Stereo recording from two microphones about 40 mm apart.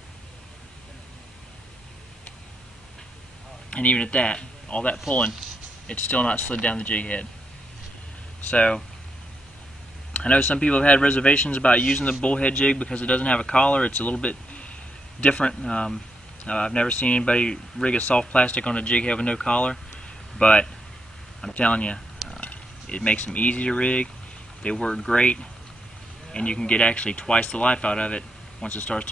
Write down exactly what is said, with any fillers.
And even at that, all that pulling, it's still not slid down the jig head. So I know some people have had reservations about using the bullhead jig because it doesn't have a collar. It's a little bit different. Um, uh, I've never seen anybody rig a soft plastic on a jig head with no collar, but I'm telling you, uh, it makes them easy to rig. They work great, and you can get actually twice the life out of it once it starts to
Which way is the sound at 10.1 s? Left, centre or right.
Left.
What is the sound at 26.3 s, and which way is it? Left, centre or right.
Speech, left.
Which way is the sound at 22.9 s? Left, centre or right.
Left.